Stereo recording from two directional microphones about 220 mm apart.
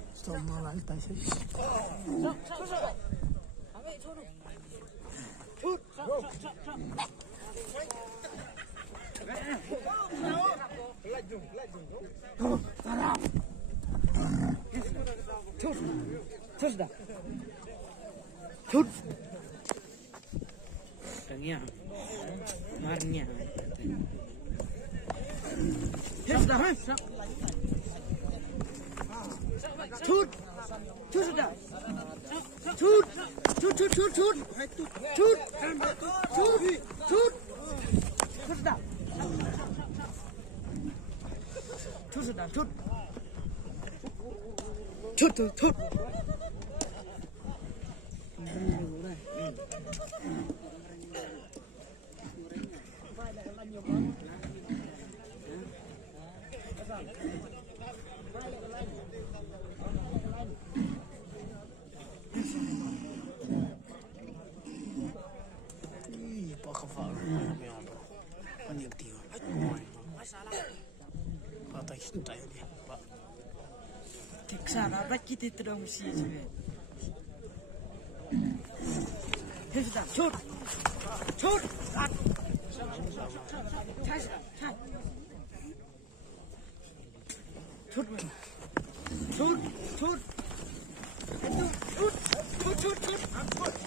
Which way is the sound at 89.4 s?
55° left (ahead or behind).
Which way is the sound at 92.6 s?
55° left (ahead or behind).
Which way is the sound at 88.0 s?
60° left (ahead or behind).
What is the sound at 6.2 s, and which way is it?
Speech, 30° right (ahead or behind).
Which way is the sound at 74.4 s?
60° left (ahead or behind).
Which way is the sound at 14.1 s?
15° right (ahead or behind).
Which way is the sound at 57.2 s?
50° left (ahead or behind).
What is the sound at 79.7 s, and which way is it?
Speech, 65° left (ahead or behind).